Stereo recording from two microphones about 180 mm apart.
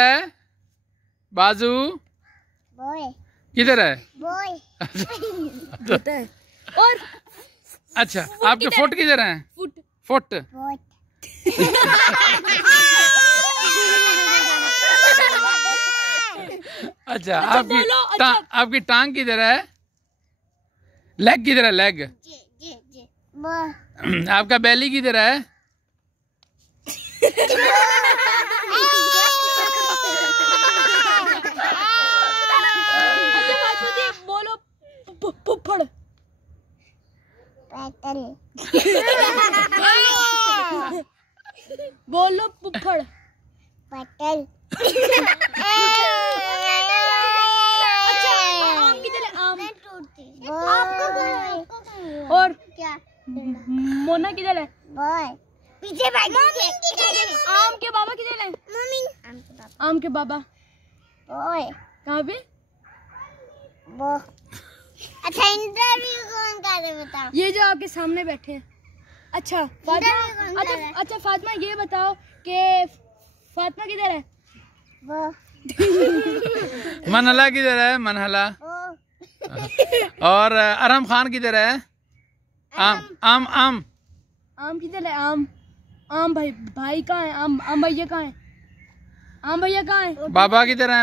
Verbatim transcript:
है बाजू किधर है और अच्छा आपके फुट किधर हैं? फुट फुट अच्छा आपकी टा, आपकी टांग किधर है? लेग किधर है? लेग आपका बेली किधर है? बोलो फुफड़ बोलो फुफड़ पटल अच्छा आम किधर है? आम और क्या मोना किधर है? पीछे आम के बाबा किधर है? आम के बाबा कहाँ पे? अच्छा इंटरव्यू कौन कर रहे बताओ? ये जो आपके सामने बैठे हैं। अच्छा फातिमा अच्छा अच्छा फातिमा ये बताओ कि फातिमा किधर है? वो मनहला किधर है? मनहला और अरहम खान किधर है? आम आम आम आम किधर है? आम आम भाई भाई कहाँ है? आम आम भैया कहाँ है? आम भैया कहाँ है? बाबा किधर है?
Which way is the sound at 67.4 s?
50° right (ahead or behind).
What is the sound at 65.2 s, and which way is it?
A child's voice, centre (ahead or behind).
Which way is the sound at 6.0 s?
65° right (ahead or behind).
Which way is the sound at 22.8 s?
35° left (ahead or behind).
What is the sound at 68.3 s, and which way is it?
Laughter, 45° right (ahead or behind).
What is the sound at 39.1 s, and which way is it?
Speech, 55° right (ahead or behind).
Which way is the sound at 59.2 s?
10° right (ahead or behind).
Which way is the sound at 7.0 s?
Centre (ahead or behind).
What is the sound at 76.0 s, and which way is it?
Laughter, 45° right (ahead or behind).